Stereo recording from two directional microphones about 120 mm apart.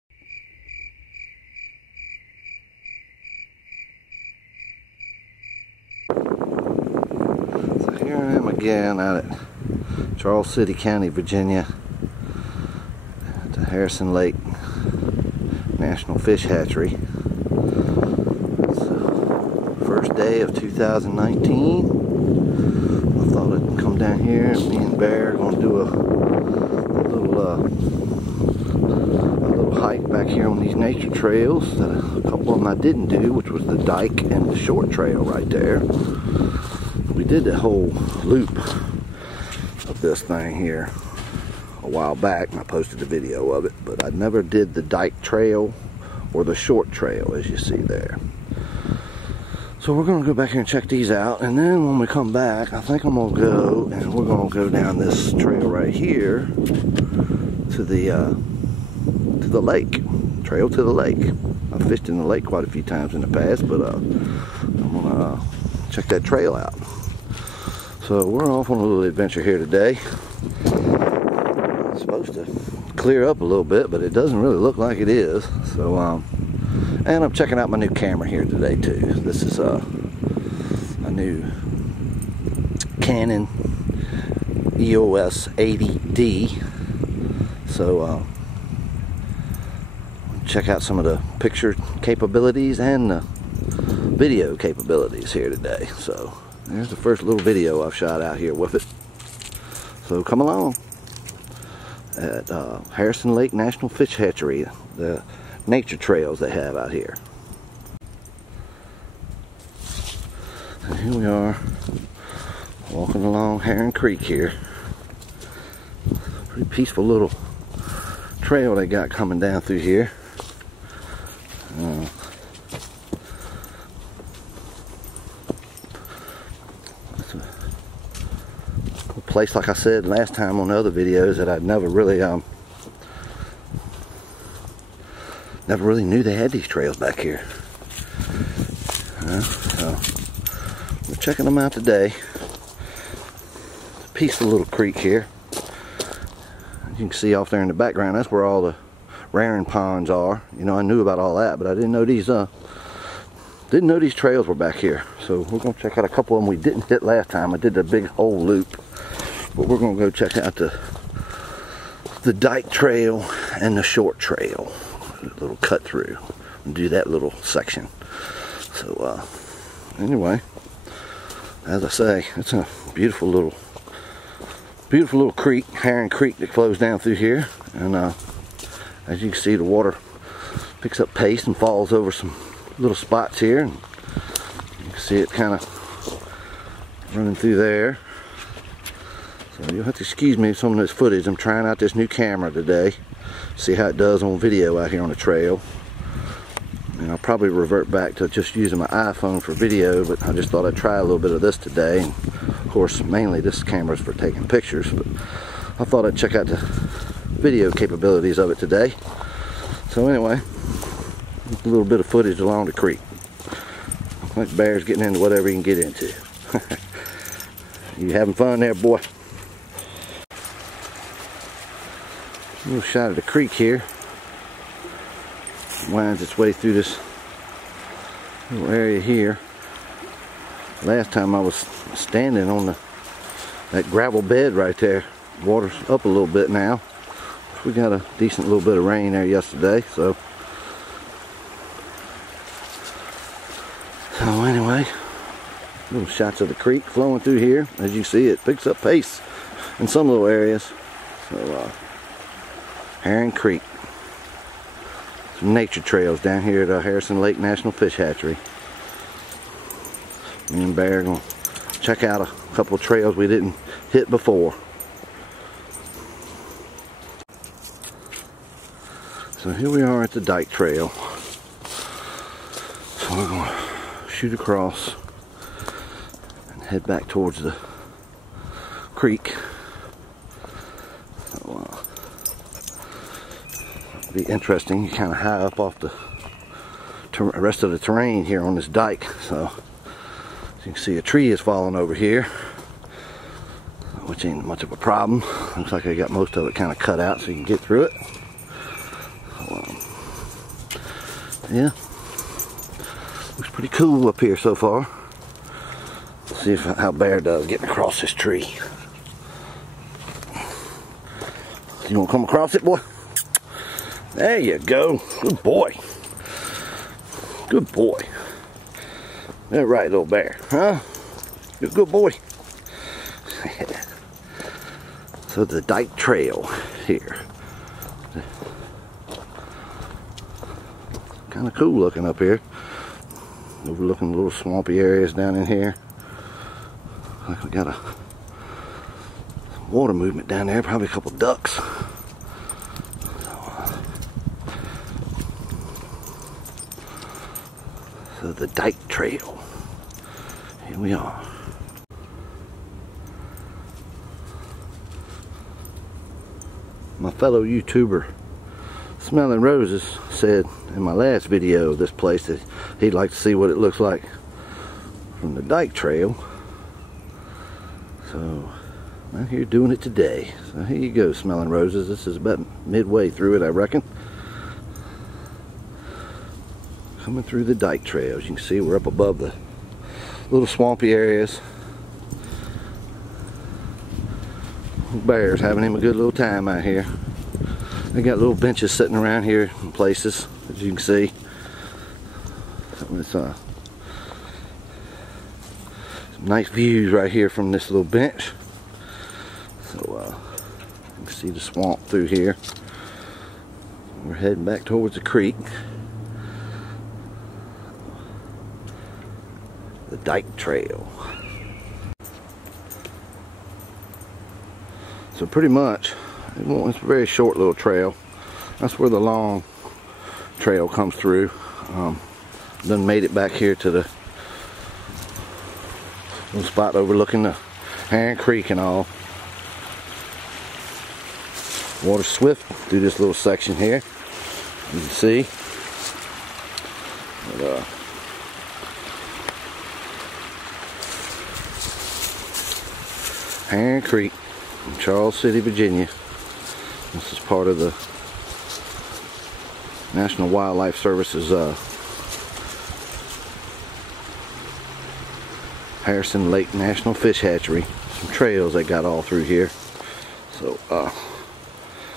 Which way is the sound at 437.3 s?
Centre (ahead or behind).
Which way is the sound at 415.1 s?
10° right (ahead or behind).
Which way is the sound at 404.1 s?
Centre (ahead or behind).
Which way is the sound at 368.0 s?
10° right (ahead or behind).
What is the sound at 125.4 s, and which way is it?
Dog, 5° right (ahead or behind).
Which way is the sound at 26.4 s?
40° left (ahead or behind).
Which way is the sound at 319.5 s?
10° right (ahead or behind).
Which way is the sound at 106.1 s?
10° right (ahead or behind).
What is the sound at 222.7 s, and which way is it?
Speech, 15° right (ahead or behind).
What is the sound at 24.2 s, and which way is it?
Speech, 10° right (ahead or behind).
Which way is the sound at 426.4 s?
20° right (ahead or behind).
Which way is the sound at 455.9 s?
5° right (ahead or behind).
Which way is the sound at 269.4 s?
15° right (ahead or behind).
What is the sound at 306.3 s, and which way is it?
Speech, 20° right (ahead or behind).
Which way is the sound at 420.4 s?
15° right (ahead or behind).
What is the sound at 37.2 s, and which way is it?
Speech, 10° right (ahead or behind).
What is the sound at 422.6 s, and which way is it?
Speech, centre (ahead or behind).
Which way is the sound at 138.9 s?
20° left (ahead or behind).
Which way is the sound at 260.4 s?
5° right (ahead or behind).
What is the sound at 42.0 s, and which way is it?
Speech, 10° right (ahead or behind).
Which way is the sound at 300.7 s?
5° right (ahead or behind).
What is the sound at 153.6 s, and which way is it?
Speech, 5° right (ahead or behind).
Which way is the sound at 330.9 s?
5° right (ahead or behind).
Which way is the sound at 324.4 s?
Centre (ahead or behind).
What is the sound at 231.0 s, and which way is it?
Speech, 10° right (ahead or behind).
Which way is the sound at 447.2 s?
15° right (ahead or behind).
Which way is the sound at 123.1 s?
Centre (ahead or behind).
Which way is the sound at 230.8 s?
20° right (ahead or behind).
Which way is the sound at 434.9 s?
10° right (ahead or behind).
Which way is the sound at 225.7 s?
20° right (ahead or behind).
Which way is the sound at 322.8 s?
5° right (ahead or behind).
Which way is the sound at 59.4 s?
5° right (ahead or behind).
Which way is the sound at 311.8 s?
35° right (ahead or behind).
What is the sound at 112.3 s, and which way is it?
Speech, 5° right (ahead or behind).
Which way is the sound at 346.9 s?
Centre (ahead or behind).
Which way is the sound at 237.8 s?
10° right (ahead or behind).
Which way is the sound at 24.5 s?
Centre (ahead or behind).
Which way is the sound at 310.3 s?
Centre (ahead or behind).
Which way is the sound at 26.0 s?
35° left (ahead or behind).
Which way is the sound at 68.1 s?
10° right (ahead or behind).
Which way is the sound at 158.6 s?
10° right (ahead or behind).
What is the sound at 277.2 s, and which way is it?
Speech, 5° right (ahead or behind).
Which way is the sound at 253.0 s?
5° right (ahead or behind).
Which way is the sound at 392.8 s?
10° right (ahead or behind).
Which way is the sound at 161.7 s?
10° right (ahead or behind).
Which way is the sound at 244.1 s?
10° right (ahead or behind).